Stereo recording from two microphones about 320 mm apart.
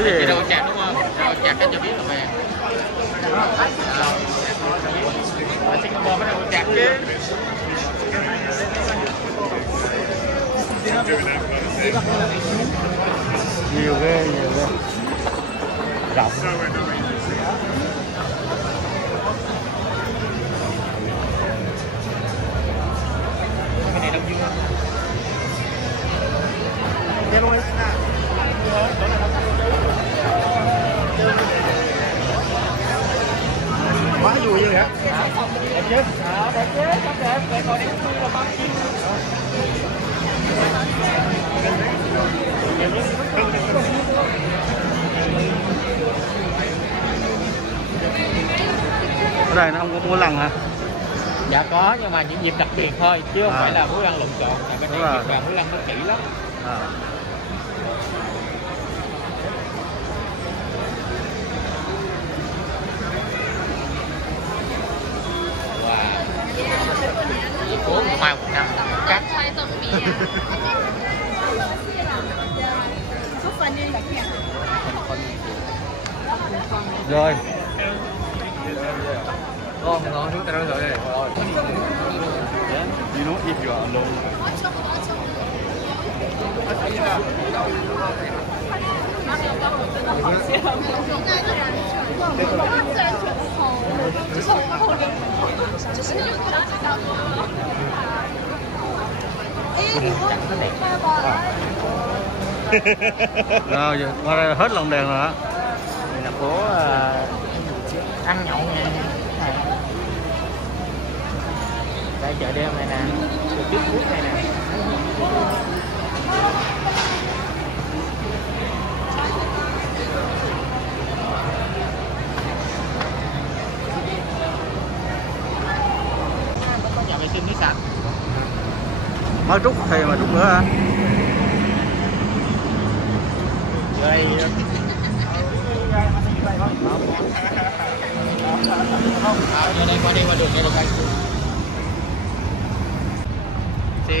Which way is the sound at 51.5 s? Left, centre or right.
Centre.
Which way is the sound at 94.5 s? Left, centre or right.
Left.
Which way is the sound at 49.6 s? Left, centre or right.
Centre.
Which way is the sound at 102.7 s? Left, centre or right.
Right.